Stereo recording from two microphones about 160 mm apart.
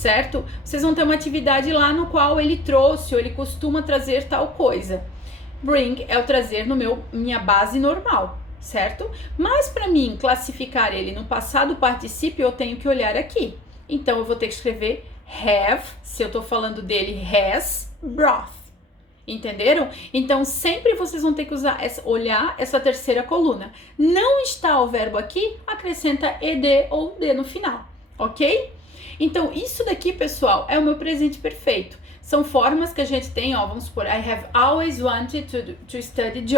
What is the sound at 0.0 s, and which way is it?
A woman's voice, 40° left (ahead or behind).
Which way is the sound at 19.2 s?
40° left (ahead or behind).